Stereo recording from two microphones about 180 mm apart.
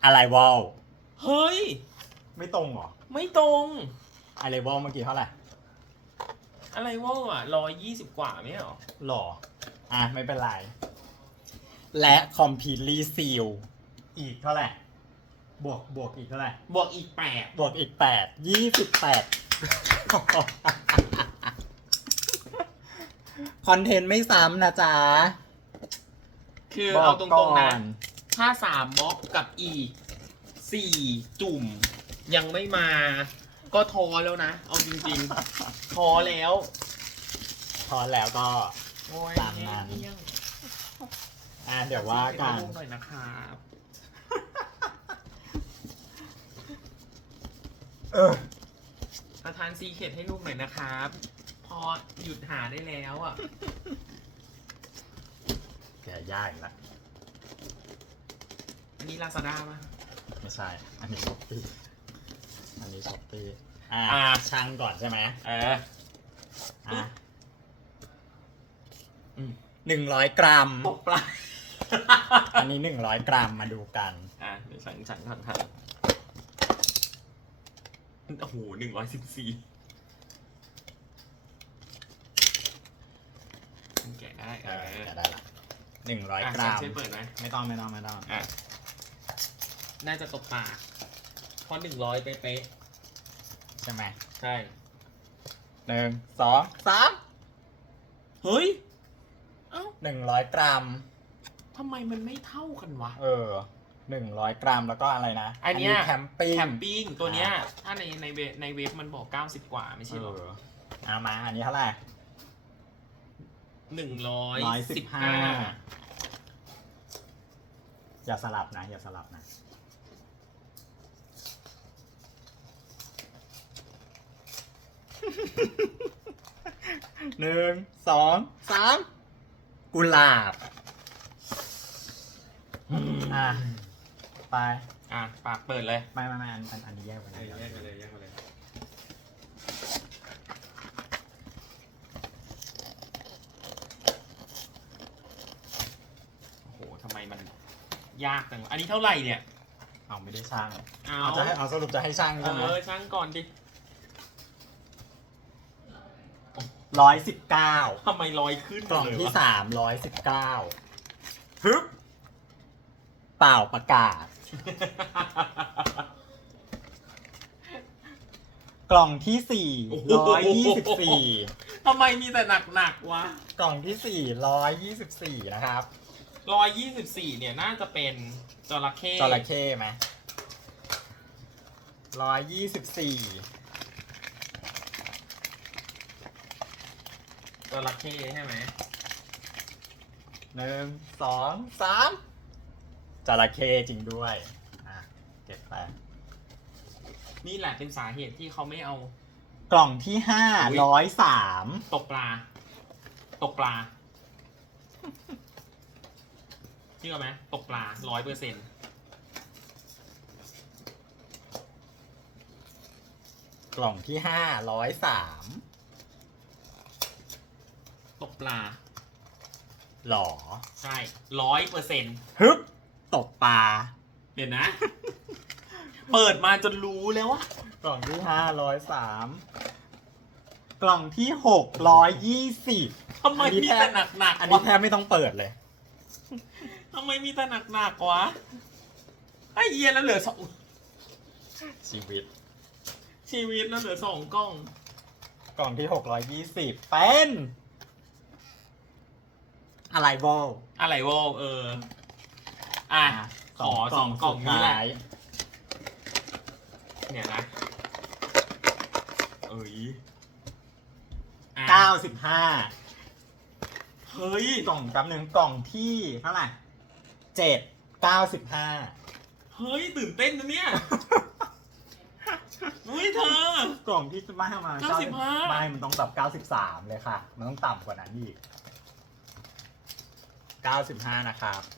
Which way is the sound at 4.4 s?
25° left (ahead or behind).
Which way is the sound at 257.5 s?
Centre (ahead or behind).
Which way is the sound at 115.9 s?
45° right (ahead or behind).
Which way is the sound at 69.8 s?
25° left (ahead or behind).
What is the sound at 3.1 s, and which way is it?
Speech, 5° left (ahead or behind).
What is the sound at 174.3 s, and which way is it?
Speech, 25° left (ahead or behind).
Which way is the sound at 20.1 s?
30° left (ahead or behind).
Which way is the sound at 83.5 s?
40° right (ahead or behind).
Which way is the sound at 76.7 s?
25° right (ahead or behind).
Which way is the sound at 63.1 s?
30° right (ahead or behind).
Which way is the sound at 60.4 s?
15° left (ahead or behind).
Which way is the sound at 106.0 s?
20° left (ahead or behind).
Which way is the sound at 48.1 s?
15° left (ahead or behind).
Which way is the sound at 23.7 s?
30° left (ahead or behind).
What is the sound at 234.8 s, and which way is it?
Speech, 25° left (ahead or behind).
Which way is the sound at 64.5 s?
30° left (ahead or behind).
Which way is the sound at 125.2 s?
25° left (ahead or behind).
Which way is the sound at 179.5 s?
20° left (ahead or behind).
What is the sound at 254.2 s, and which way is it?
Speech, 10° left (ahead or behind).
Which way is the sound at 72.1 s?
15° left (ahead or behind).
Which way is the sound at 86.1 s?
20° left (ahead or behind).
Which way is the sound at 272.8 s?
Centre (ahead or behind).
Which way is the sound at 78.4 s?
5° left (ahead or behind).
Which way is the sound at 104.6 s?
20° left (ahead or behind).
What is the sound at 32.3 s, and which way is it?
Speech, centre (ahead or behind).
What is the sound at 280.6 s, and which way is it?
A man's voice, 15° left (ahead or behind).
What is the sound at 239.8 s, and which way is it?
Speech, 5° left (ahead or behind).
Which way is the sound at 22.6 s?
25° left (ahead or behind).